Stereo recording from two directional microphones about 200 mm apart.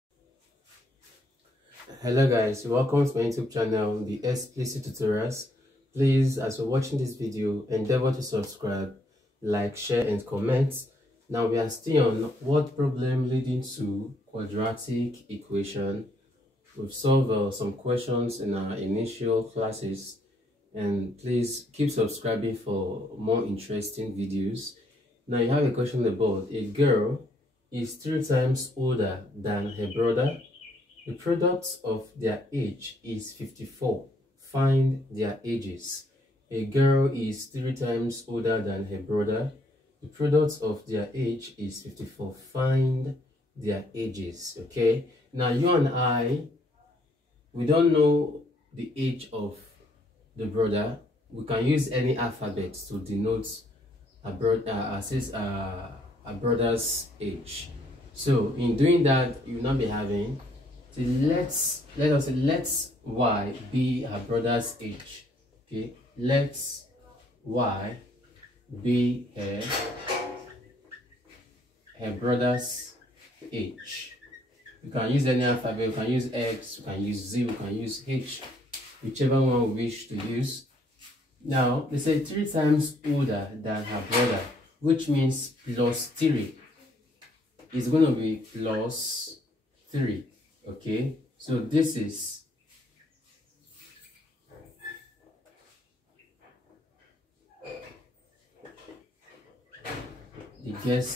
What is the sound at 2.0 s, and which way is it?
Speech, 15° right (ahead or behind).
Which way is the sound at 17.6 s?
30° right (ahead or behind).